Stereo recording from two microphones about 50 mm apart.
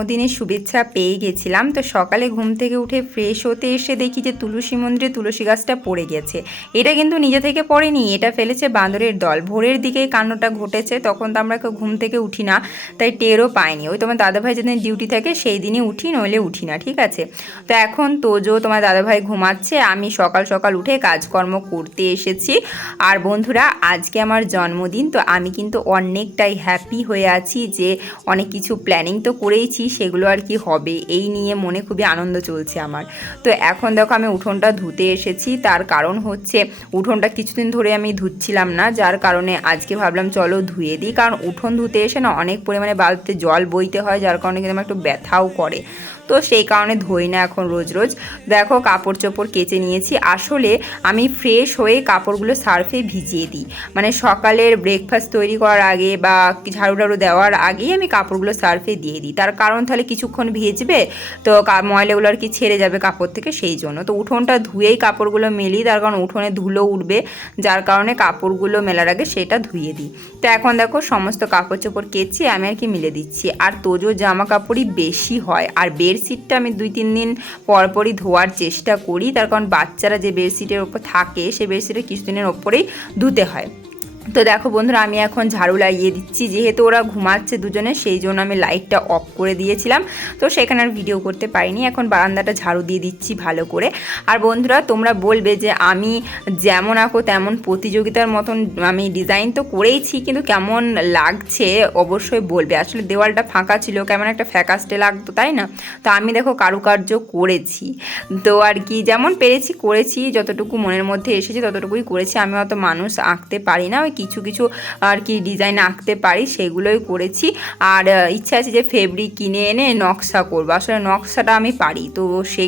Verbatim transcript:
দিনের শুভেচ্ছা পেয়ে গেছিলাম। তো সকালে ঘুম থেকে উঠে ফ্রেশ হতে এসে দেখি যে তুলসী মন্দিরে তুলসী গাছটা পড়ে গেছে। এটা কিন্তু নিজে থেকে পড়েনি, এটা ফেলেছে বাঁদরের দল। ভোরের দিকে কাণ্ডটা ঘটেছে, তখন তো আমরা ঘুম থেকে উঠি না, তাই টেরও পাইনি। ওই তোমার দাদাভাই যেদিন ডিউটি থাকে সেই দিনই উঠি, নইলে উঠি না, ঠিক আছে। তো এখন তোজো তোমার দাদাভাই ঘুমাচ্ছে, আমি সকাল সকাল উঠে কাজকর্ম করতে এসেছি। আর বন্ধুরা, আজকে আমার জন্মদিন, তো আমি কিন্তু অনেকটাই হ্যাপি হয়ে আছি যে অনেক কিছু প্ল্যানিং তো করেইছি, সেগুলো আর কি হবে এই নিয়ে মনে খুবই আনন্দ চলছে আমার। তো এখন দেখো আমি উঠোনটা ধুতে এসেছি, তার কারণ হচ্ছে উঠোনটা কিছুদিন ধরে আমি ধুচ্ছিলাম না, যার কারণে আজকে ভাবলাম চলো ধুয়ে দিই। কারণ উঠোন ধুতে এসে না অনেক পরিমাণে বালতিতে জল বইতে হয়, যার কারণে কিন্তু আমার একটু ব্যথাও করে, তো সেই কারণে ধুই না এখন রোজ রোজ। দেখো কাপড় চোপড় কেচে নিয়েছি। আসলে আমি ফ্রেশ হয়ে কাপড়গুলো সার্ফে ভিজিয়ে দিই, মানে সকালের ব্রেকফাস্ট তৈরি করার আগে বা ঝাড়ু টাড়ু দেওয়ার আগেই আমি কাপড়গুলো সার্ফে দিয়ে দিই। তার কারণ তাহলে কিছুক্ষণ ভিজবে তো ময়লাগুলো আর কি ছেড়ে যাবে কাপড় থেকে, সেই জন্য। তো উঠোনটা ধুয়েই কাপড়গুলো মেলি, তার কারণ উঠোনে ধুলো উঠবে, যার কারণে কাপড়গুলো মেলার আগে সেটা ধুয়ে দিই। তো এখন দেখো সমস্ত কাপড় চোপড় কেচে আমি আর কি মিলে দিচ্ছি। আর তোজো জামা কাপড়ই বেশি হয়, আর বেডশিটটা আমি দুই তিন দিন পরপরই ধোয়ার চেষ্টা করি, তার কারণ বাচ্চারা যে বেডশিটের ওপর থাকে সেই বেডশিটের কিছুদিনের ওপরেই ধুতে হয়। তো দেখো বন্ধুরা, আমি এখন ঝাড়ু লাগিয়ে দিচ্ছি, যেহেতু ওরা ঘুমাচ্ছে দুজনে সেই জন্য আমি লাইটটা অফ করে দিয়েছিলাম, তো সেখানে আর ভিডিও করতে পারিনি। এখন বারান্দাটা ঝাড়ু দিয়ে দিচ্ছি ভালো করে। আর বন্ধুরা, তোমরা বলবে যে আমি যেমন আঁকো তেমন প্রতিযোগিতার মতন আমি ডিজাইন তো করেইছি, কিন্তু কেমন লাগছে অবশ্যই বলবে। আসলে দেওয়ালটা ফাঁকা ছিল, কেমন একটা ফ্যাকাস্টে লাগতো, তাই না? তো আমি দেখো কারুকার্য করেছি, তো আর কি যেমন পেরেছি করেছি, যতটুকু মনের মধ্যে এসেছে ততটুকুই করেছি। আমি অত মানুষ আঁকতে পারি না, কিছু কিছু আর কি ডিজাইন আঁকতে পারি, সেগুলোই করেছি। আর ইচ্ছা আছে যে ফেব্রিক কিনে এনে নকশা করবো, আসলে নকশাটা আমি পারি, তো সেই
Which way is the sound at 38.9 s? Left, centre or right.
Right.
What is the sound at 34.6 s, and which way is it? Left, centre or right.
A woman's voice, right.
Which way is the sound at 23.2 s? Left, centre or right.
Right.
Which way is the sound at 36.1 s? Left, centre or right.
Right.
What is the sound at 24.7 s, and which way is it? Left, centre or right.
Speech, right.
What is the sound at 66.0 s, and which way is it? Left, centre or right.
Speech, right.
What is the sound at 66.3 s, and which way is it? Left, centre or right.
A woman's voice, right.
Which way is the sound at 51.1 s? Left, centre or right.
Right.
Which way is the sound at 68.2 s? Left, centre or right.
Right.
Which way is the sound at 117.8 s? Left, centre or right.
Right.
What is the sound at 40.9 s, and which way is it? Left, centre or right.
A woman's voice, right.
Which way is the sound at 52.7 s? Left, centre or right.
Right.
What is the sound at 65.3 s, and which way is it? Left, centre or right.
A woman's voice, right.